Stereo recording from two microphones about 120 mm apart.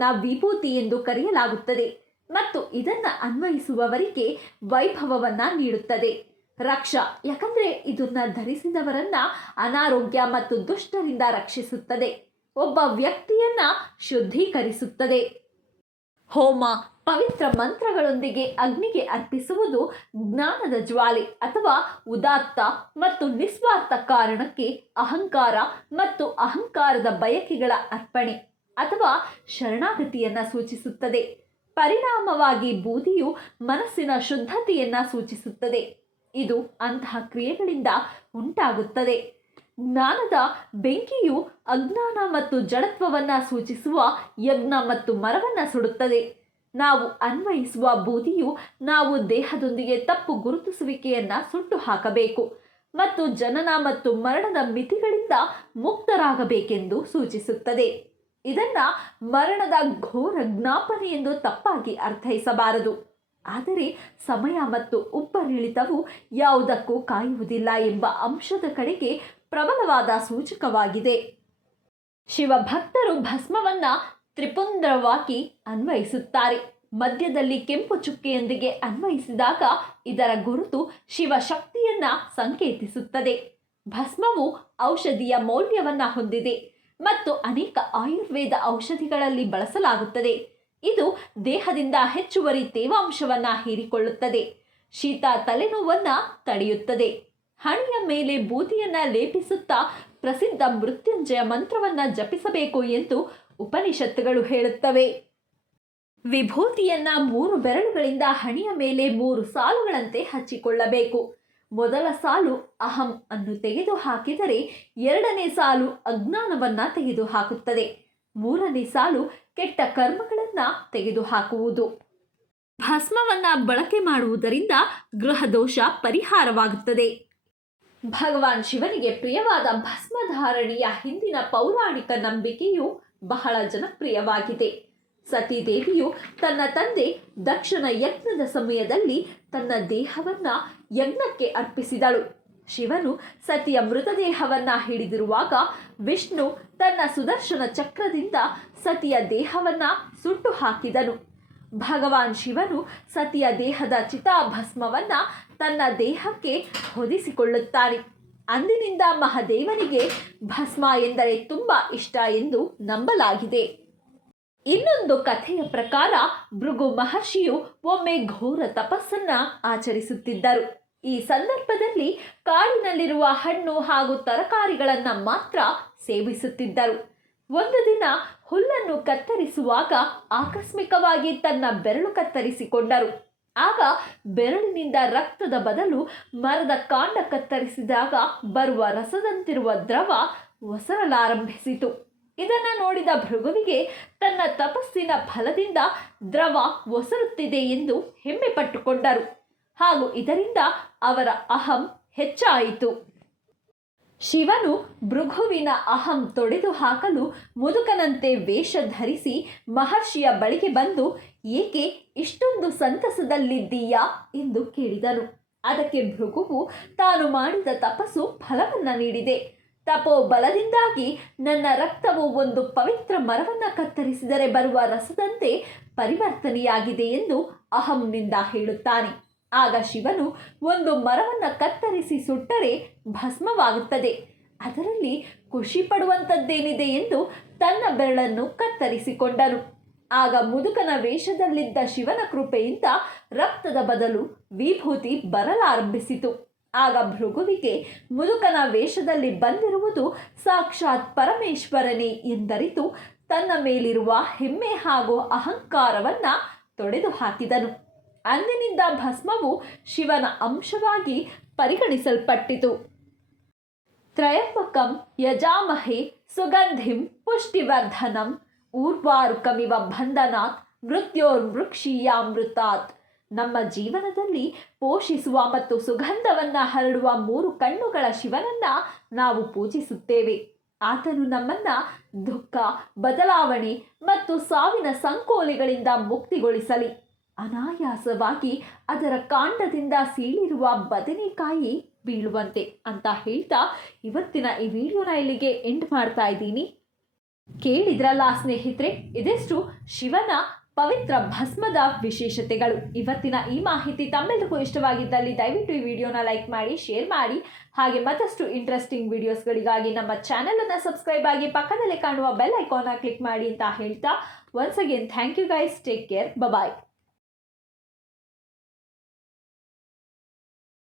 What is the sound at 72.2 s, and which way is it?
A woman's voice, 15° left (ahead or behind).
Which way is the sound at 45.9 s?
15° left (ahead or behind).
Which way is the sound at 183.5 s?
15° left (ahead or behind).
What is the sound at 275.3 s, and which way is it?
A woman's voice, 20° left (ahead or behind).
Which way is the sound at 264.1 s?
25° left (ahead or behind).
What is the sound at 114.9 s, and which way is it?
A woman's voice, 20° left (ahead or behind).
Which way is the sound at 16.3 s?
5° left (ahead or behind).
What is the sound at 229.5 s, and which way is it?
A woman's voice, 20° left (ahead or behind).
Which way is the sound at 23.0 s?
15° left (ahead or behind).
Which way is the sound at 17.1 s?
25° left (ahead or behind).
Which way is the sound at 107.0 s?
25° left (ahead or behind).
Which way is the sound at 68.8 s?
20° left (ahead or behind).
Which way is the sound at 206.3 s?
25° left (ahead or behind).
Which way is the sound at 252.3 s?
25° left (ahead or behind).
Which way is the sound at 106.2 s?
15° left (ahead or behind).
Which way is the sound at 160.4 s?
20° left (ahead or behind).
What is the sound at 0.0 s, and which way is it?
A woman's voice, 25° left (ahead or behind).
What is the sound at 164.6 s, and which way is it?
Speech, 20° left (ahead or behind).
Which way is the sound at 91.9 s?
5° left (ahead or behind).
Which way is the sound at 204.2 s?
30° left (ahead or behind).